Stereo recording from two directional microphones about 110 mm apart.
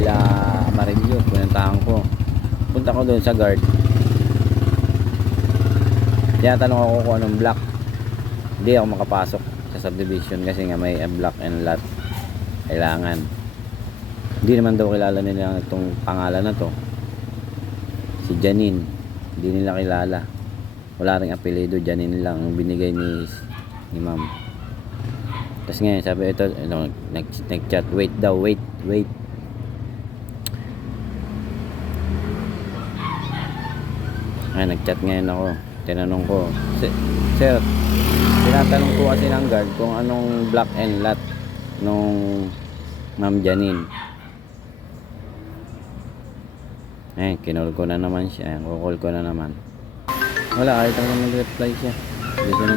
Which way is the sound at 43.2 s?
20° right (ahead or behind).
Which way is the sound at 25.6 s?
15° right (ahead or behind).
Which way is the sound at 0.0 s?
20° right (ahead or behind).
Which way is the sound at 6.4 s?
20° right (ahead or behind).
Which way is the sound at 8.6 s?
20° right (ahead or behind).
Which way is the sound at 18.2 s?
20° right (ahead or behind).